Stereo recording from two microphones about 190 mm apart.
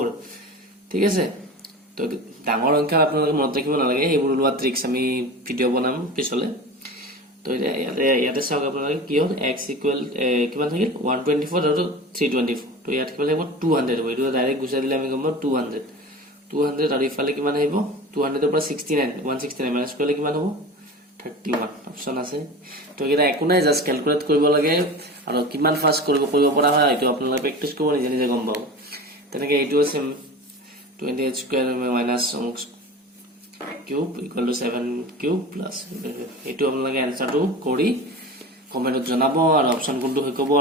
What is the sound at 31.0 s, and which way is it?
Speech, 50° right (ahead or behind).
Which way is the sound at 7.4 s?
50° right (ahead or behind).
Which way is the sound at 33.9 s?
50° right (ahead or behind).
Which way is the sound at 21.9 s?
50° right (ahead or behind).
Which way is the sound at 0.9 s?
50° right (ahead or behind).